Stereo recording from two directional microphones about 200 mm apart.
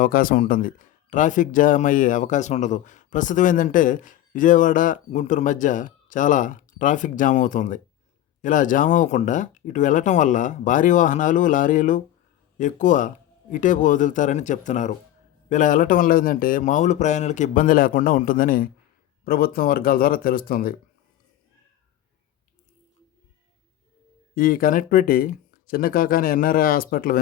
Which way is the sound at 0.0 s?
45° left (ahead or behind).